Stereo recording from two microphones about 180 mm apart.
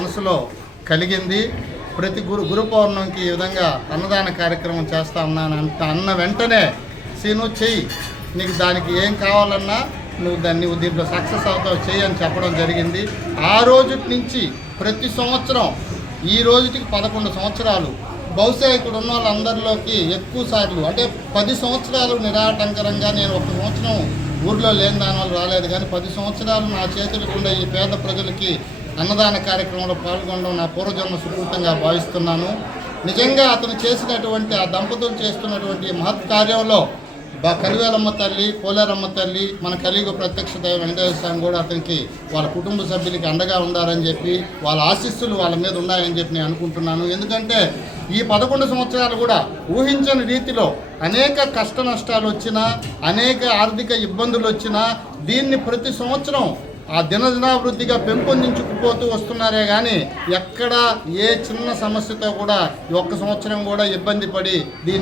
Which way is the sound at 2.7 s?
Centre (ahead or behind).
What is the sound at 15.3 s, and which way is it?
A man's voice, 30° left (ahead or behind).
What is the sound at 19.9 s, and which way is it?
A man's voice, 30° left (ahead or behind).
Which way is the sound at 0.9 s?
Centre (ahead or behind).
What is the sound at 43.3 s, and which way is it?
A man's voice, 30° left (ahead or behind).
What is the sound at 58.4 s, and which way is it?
Speech, 25° right (ahead or behind).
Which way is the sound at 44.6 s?
5° left (ahead or behind).